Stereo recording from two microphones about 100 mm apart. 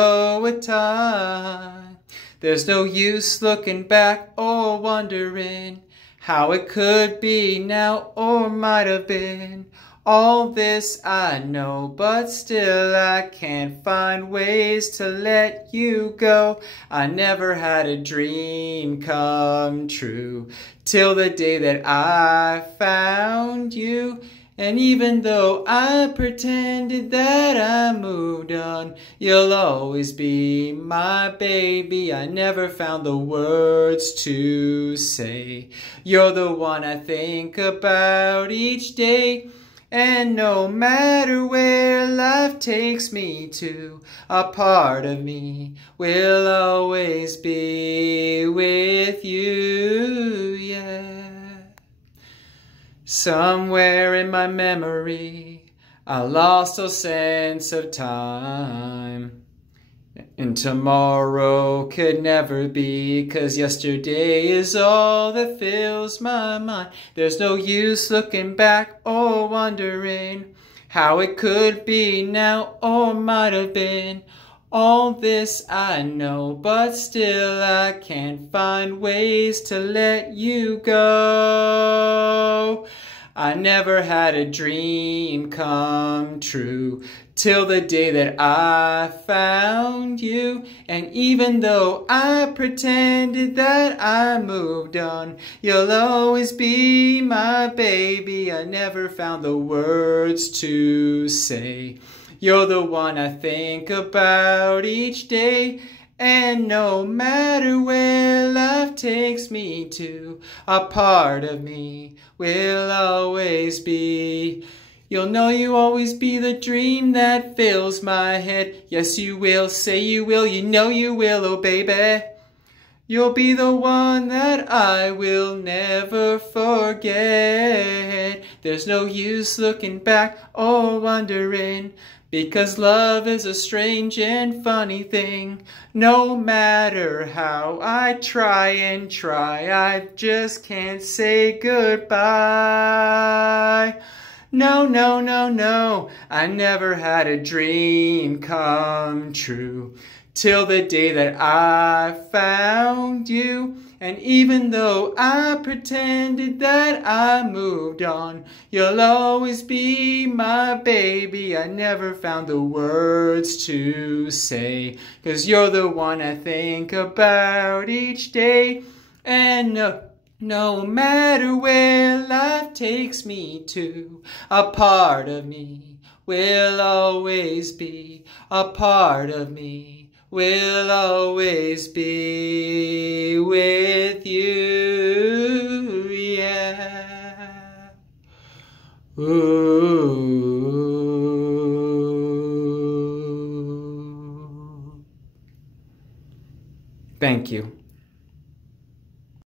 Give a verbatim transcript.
with time. There's no use looking back or wondering how it could be now or might have been. All this I know, but still I can't find ways to let you go. I never had a dream come true till the day that I found you. And even though I pretended that I moved on, you'll always be my baby. I never found the words to say. You're the one I think about each day. And no matter where life takes me to, a part of me will always be with you, yeah. Somewhere in my memory, I lost a sense of time. And tomorrow could never be, 'cause yesterday is all that fills my mind. There's no use looking back or wondering how it could be now or might have been. All this I know, but still I can't find ways to let you go. I never had a dream come true till the day that I found you. And even though I pretended that I moved on, you'll always be my baby. I never found the words to say. You're the one I think about each day. And no matter where life takes me to, a part of me will always be. You'll know you always be the dream that fills my head. Yes, you will, say you will, you know you will, oh baby. You'll be the one that I will never forget. There's no use looking back or wondering, because love is a strange and funny thing. No matter how I try and try, I just can't say goodbye. No, no, no, no, I never had a dream come true till the day that I found you. And even though I pretended that I moved on, you'll always be my baby. I never found the words to say, 'cause you're the one I think about each day. And no, no matter where life takes me to, a part of me will always be. A part of me will always be with you, yeah. Ooh. Thank you.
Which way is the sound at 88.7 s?
55° left (ahead or behind).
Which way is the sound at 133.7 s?
55° left (ahead or behind).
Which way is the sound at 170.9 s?
45° left (ahead or behind).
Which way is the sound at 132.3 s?
50° left (ahead or behind).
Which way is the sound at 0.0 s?
55° left (ahead or behind).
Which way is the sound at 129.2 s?
65° left (ahead or behind).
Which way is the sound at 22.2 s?
40° left (ahead or behind).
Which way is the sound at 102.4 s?
60° left (ahead or behind).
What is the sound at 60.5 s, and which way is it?
Mantra, 45° left (ahead or behind).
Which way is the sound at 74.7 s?
90° left.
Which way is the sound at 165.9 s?
35° left (ahead or behind).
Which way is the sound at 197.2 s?
45° left (ahead or behind).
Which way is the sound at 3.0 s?
40° left (ahead or behind).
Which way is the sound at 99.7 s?
55° left (ahead or behind).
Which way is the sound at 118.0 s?
50° left (ahead or behind).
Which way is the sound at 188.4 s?
75° left (ahead or behind).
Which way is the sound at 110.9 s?
50° left (ahead or behind).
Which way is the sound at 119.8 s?
55° left (ahead or behind).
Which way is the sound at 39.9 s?
40° left (ahead or behind).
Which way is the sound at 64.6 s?
70° left (ahead or behind).